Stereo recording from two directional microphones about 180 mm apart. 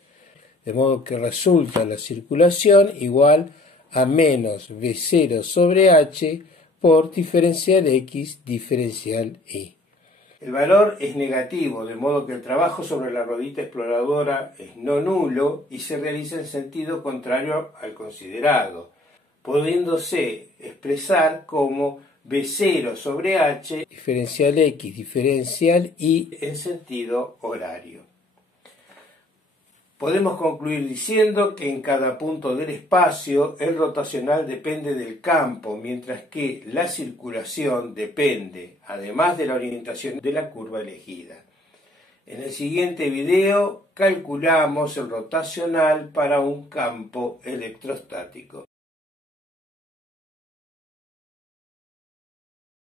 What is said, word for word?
De modo que resulta la circulación igual a menos V cero sobre H por diferencial X diferencial Y. El valor es negativo, de modo que el trabajo sobre la ruedita exploradora es no nulo y se realiza en sentido contrario al considerado, pudiéndose expresar como V cero sobre H diferencial X diferencial Y en sentido horario. Podemos concluir diciendo que en cada punto del espacio el rotacional depende del campo, mientras que la circulación depende, además de la orientación de la curva elegida. En el siguiente video calculamos el rotacional para un campo electrostático.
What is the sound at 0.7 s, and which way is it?
Speech, 35° left (ahead or behind).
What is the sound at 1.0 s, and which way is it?
Speech, 50° left (ahead or behind).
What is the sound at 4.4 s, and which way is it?
Speech, 50° left (ahead or behind).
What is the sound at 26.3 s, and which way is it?
Speech, centre (ahead or behind).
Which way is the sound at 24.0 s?
50° left (ahead or behind).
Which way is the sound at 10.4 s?
Centre (ahead or behind).